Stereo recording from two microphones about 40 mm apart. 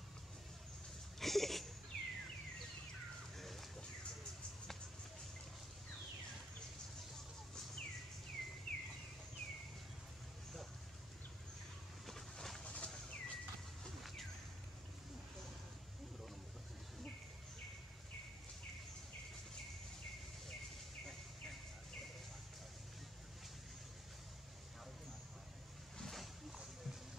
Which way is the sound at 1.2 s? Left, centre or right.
Centre.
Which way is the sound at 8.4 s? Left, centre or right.
Centre.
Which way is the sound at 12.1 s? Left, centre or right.
Centre.